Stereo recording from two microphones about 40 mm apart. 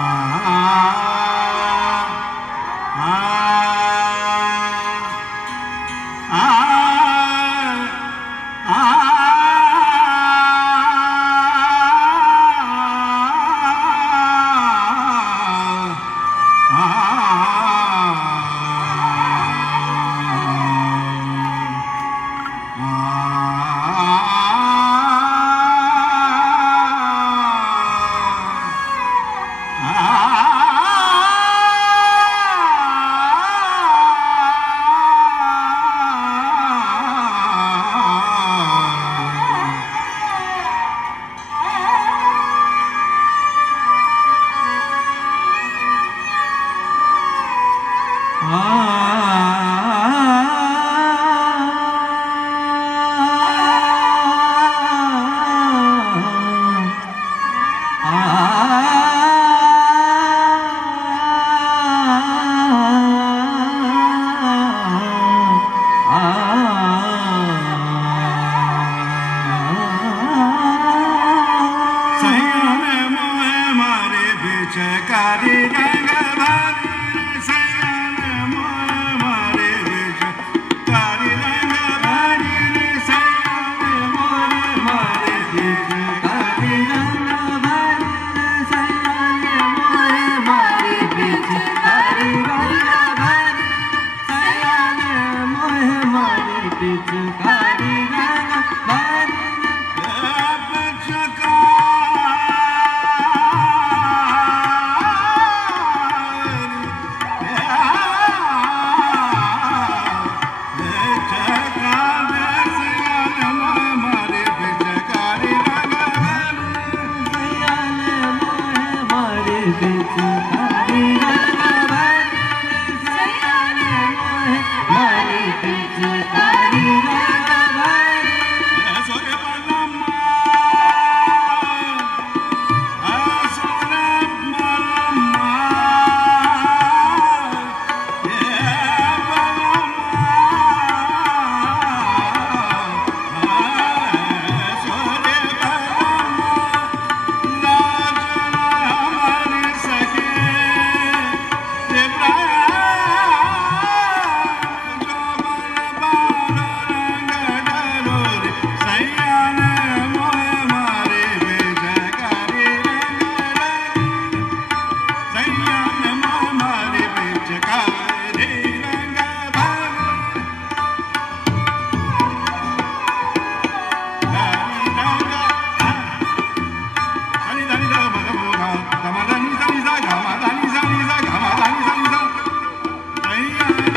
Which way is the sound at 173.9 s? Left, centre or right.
Centre.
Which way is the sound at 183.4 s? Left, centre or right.
Centre.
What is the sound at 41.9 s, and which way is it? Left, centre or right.
Music, left.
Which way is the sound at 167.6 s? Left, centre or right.
Centre.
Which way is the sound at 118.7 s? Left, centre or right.
Left.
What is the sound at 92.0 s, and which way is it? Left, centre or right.
Music, centre.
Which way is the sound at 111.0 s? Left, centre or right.
Left.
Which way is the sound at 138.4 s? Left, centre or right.
Centre.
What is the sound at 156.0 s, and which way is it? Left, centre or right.
Tabla, centre.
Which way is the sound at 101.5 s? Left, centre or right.
Left.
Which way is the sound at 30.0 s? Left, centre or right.
Left.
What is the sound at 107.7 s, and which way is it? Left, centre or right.
Music, centre.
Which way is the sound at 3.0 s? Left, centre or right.
Left.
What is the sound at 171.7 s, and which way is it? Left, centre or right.
Tabla, centre.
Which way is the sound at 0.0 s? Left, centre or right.
Left.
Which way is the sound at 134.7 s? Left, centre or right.
Left.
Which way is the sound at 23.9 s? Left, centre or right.
Left.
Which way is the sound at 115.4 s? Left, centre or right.
Centre.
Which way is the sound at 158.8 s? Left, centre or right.
Left.